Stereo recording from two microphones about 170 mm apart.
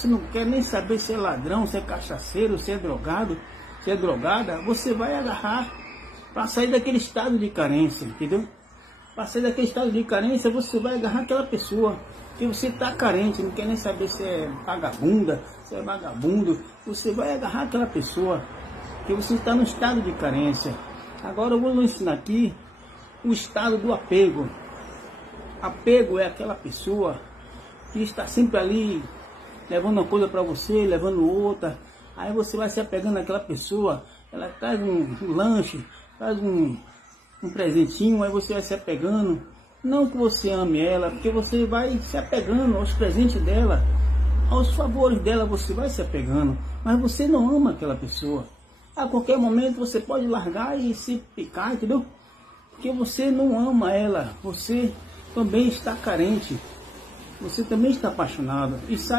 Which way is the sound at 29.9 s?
10° right (ahead or behind).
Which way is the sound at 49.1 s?
15° right (ahead or behind).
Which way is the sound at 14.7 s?
Centre (ahead or behind).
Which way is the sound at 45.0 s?
10° right (ahead or behind).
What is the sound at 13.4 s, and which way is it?
Speech, 15° right (ahead or behind).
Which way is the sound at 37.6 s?
10° right (ahead or behind).